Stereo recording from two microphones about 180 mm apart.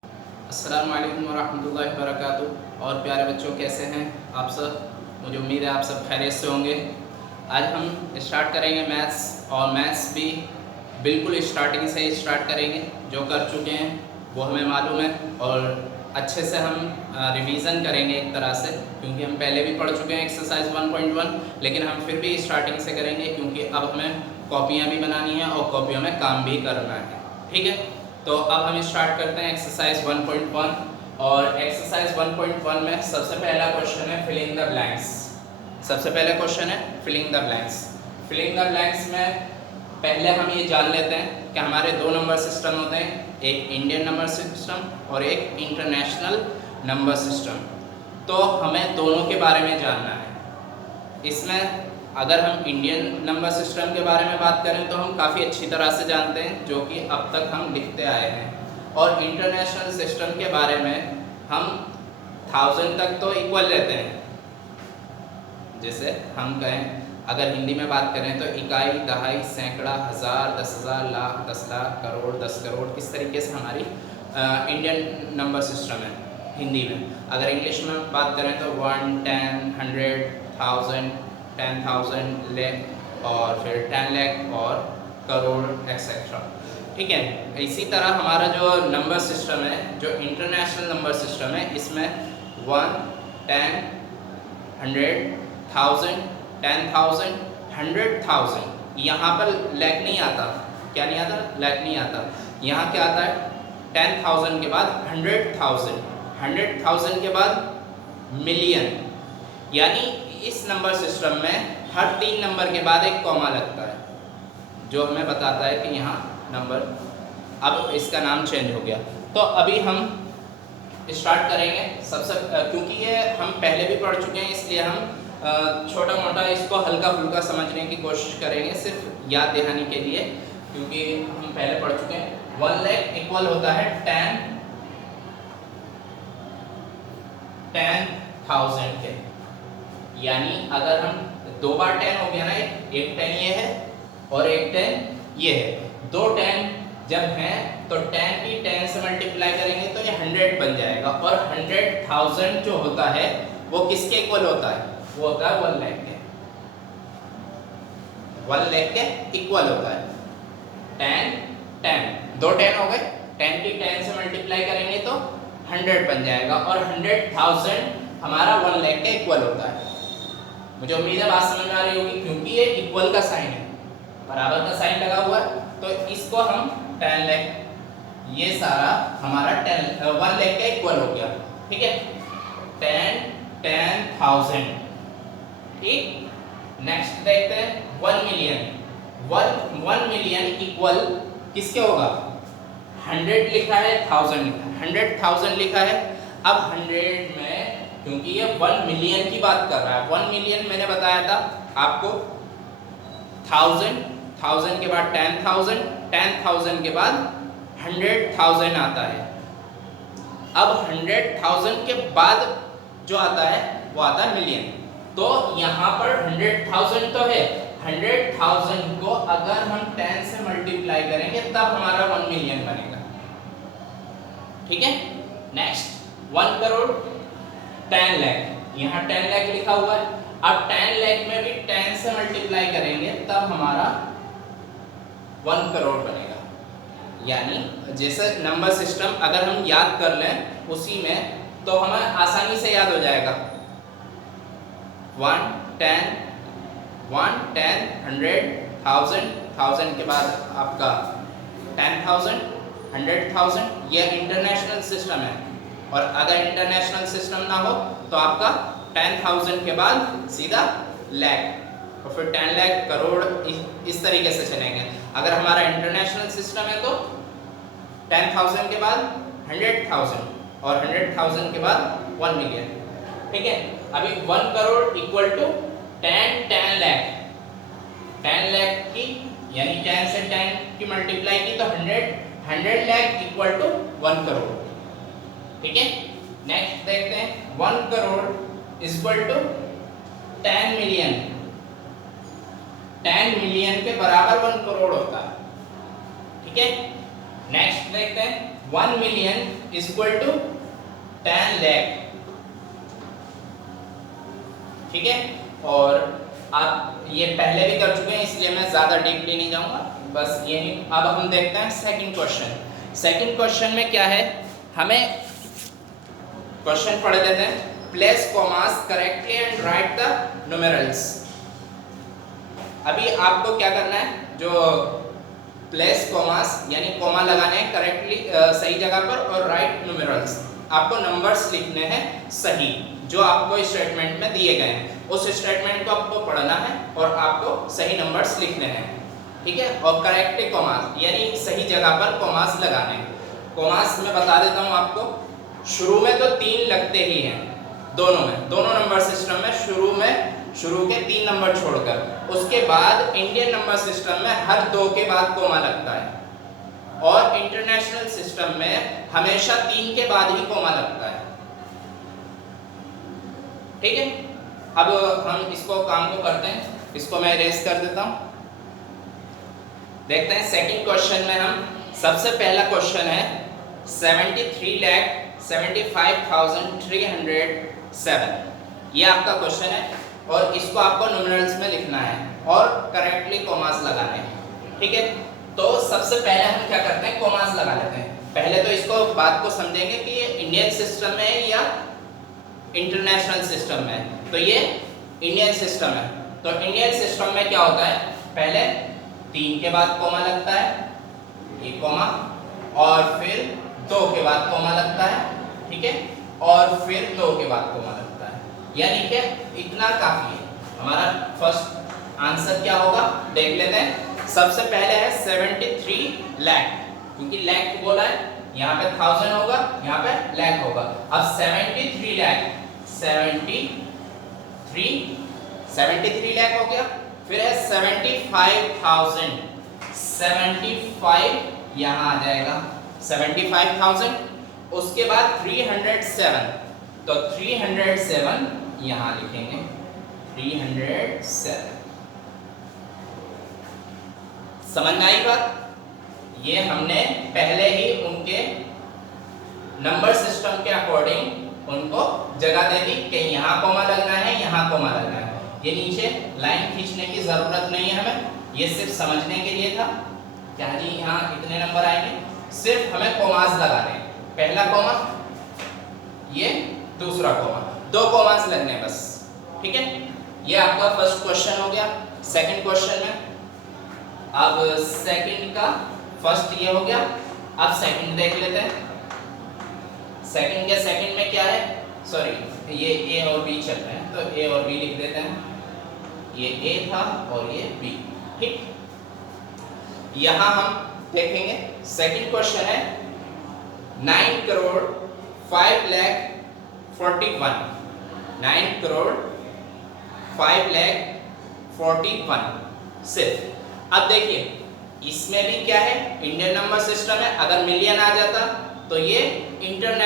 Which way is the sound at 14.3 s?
Centre (ahead or behind).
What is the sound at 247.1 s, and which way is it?
A man's voice, 10° left (ahead or behind).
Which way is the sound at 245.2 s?
10° left (ahead or behind).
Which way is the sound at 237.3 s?
20° left (ahead or behind).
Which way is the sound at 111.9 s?
Centre (ahead or behind).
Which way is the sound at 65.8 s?
15° left (ahead or behind).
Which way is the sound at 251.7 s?
20° left (ahead or behind).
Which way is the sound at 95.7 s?
5° left (ahead or behind).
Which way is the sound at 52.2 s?
Centre (ahead or behind).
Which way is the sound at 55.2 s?
5° right (ahead or behind).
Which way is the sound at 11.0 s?
Centre (ahead or behind).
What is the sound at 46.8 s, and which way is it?
A man's voice, centre (ahead or behind).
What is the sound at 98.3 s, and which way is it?
A woman's voice, 5° left (ahead or behind).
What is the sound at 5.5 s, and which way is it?
A man's voice, centre (ahead or behind).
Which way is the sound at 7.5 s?
Centre (ahead or behind).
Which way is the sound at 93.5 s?
15° left (ahead or behind).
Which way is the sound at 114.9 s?
Centre (ahead or behind).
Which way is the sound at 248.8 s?
15° left (ahead or behind).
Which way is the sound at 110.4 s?
10° left (ahead or behind).